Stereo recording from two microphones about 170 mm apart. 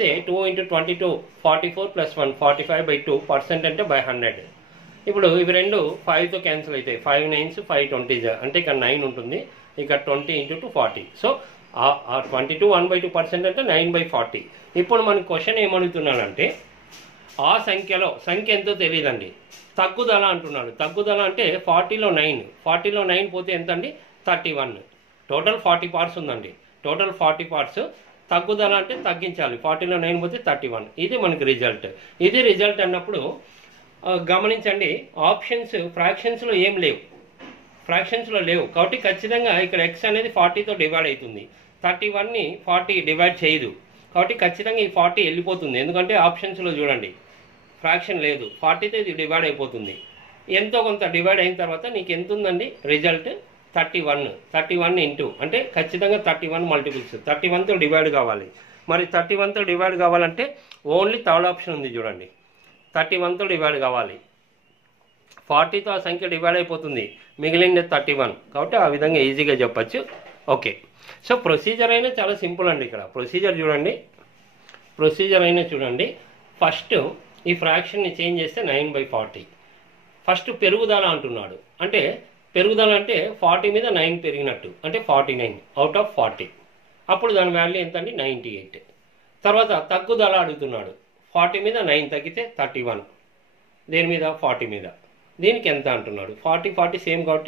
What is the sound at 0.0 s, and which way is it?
Speech, 25° right (ahead or behind).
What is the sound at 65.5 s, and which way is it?
Speech, 10° right (ahead or behind).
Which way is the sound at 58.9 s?
25° right (ahead or behind).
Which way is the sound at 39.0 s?
45° right (ahead or behind).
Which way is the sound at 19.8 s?
35° right (ahead or behind).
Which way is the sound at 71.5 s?
20° right (ahead or behind).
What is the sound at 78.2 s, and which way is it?
Speech, 40° right (ahead or behind).